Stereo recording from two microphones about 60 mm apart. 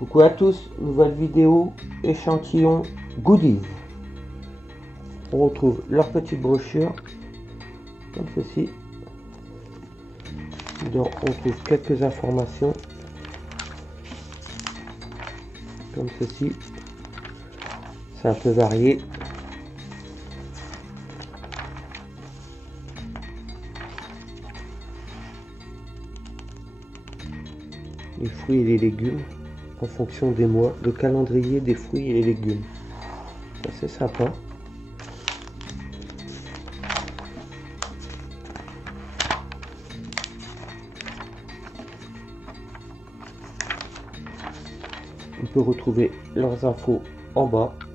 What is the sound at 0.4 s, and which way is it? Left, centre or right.
Speech, left.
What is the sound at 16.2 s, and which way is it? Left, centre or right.
Speech, left.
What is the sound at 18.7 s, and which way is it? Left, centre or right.
Speech, left.